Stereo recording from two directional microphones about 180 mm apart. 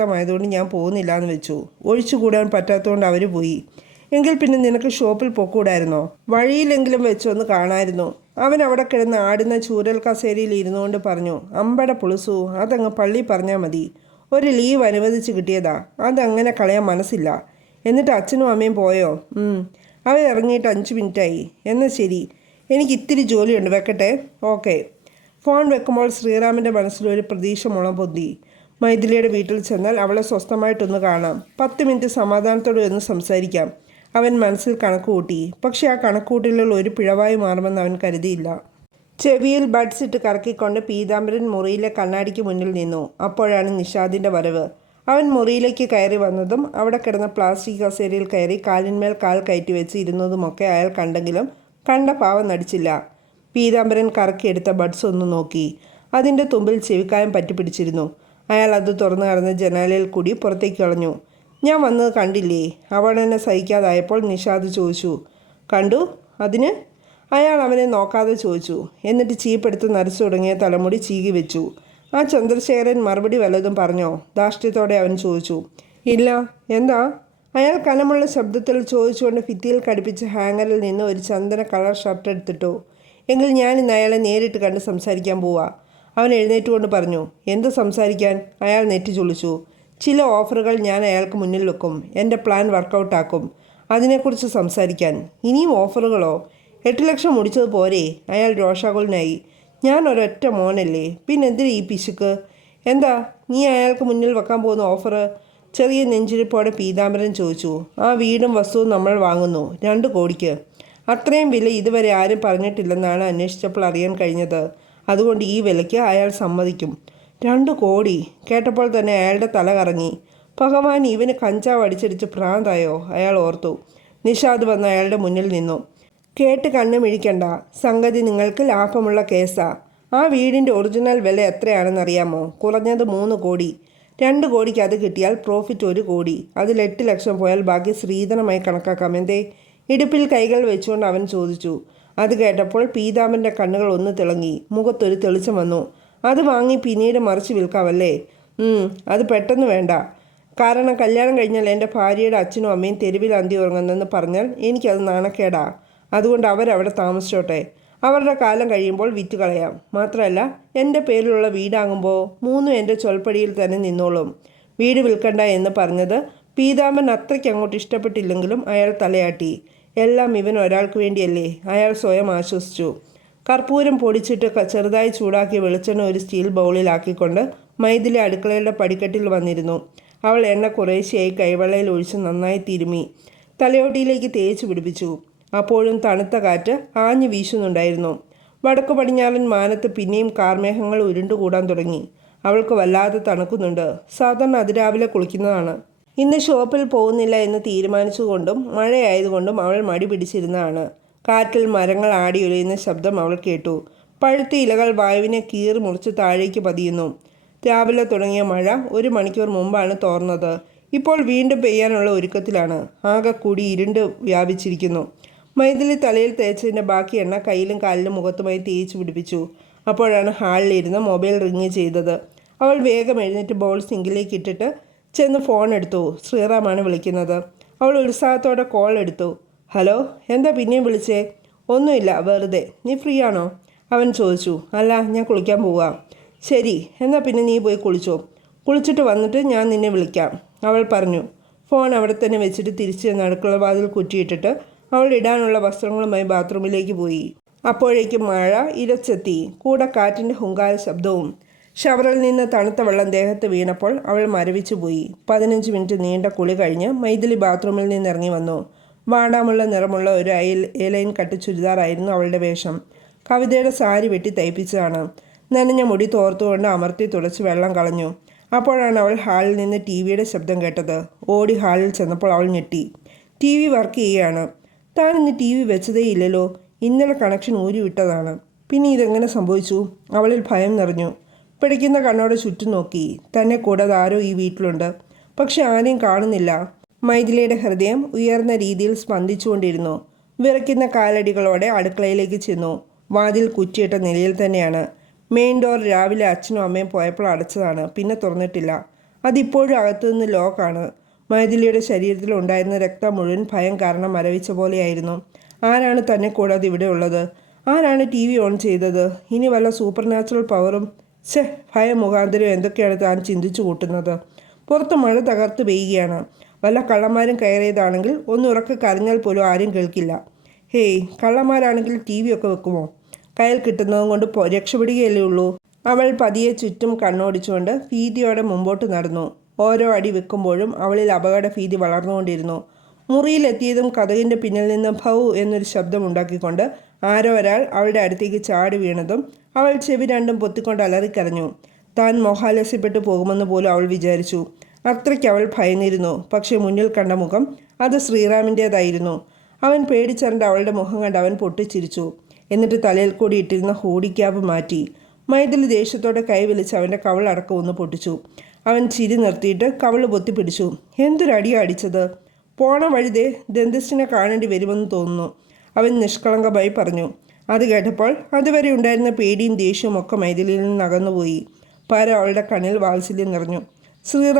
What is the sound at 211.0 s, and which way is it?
Speech, 35° right (ahead or behind).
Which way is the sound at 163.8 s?
30° right (ahead or behind).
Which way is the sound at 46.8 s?
35° right (ahead or behind).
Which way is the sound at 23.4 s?
35° right (ahead or behind).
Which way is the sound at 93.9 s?
35° right (ahead or behind).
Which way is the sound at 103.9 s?
25° right (ahead or behind).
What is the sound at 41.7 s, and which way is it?
Speech, 35° right (ahead or behind).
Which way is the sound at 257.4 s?
30° right (ahead or behind).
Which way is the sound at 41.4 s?
20° right (ahead or behind).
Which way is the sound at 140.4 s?
35° right (ahead or behind).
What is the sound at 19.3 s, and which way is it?
Speech, 25° right (ahead or behind).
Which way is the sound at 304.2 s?
35° right (ahead or behind).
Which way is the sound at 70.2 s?
35° right (ahead or behind).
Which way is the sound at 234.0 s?
30° right (ahead or behind).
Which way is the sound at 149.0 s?
35° right (ahead or behind).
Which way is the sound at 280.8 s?
30° right (ahead or behind).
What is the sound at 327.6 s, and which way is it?
Speech, 35° right (ahead or behind).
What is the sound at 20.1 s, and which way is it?
Speech, 35° right (ahead or behind).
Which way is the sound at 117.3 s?
35° right (ahead or behind).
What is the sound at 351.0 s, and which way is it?
Speech, 35° right (ahead or behind).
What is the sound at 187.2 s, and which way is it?
Speech, 35° right (ahead or behind).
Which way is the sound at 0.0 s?
40° right (ahead or behind).